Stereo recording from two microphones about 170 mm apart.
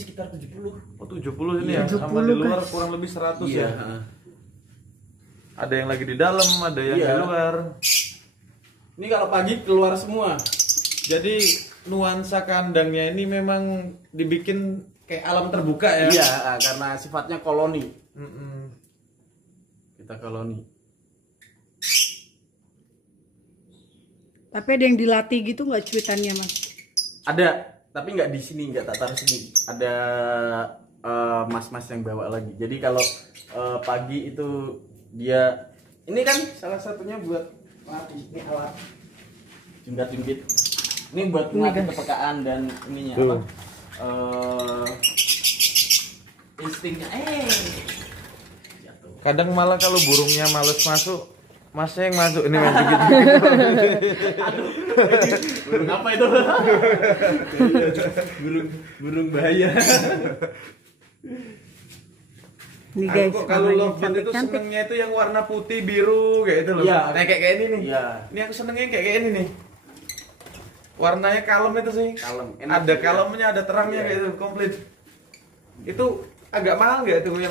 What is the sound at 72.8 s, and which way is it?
A man's voice, 85° right.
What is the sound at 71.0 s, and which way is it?
A man's voice, 85° right.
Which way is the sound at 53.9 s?
35° left (ahead or behind).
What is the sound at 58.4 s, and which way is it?
A man's voice, 60° left (ahead or behind).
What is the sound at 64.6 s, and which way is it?
Music, 90° right.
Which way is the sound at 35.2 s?
25° right (ahead or behind).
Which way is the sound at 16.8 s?
25° right (ahead or behind).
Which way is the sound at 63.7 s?
90° right.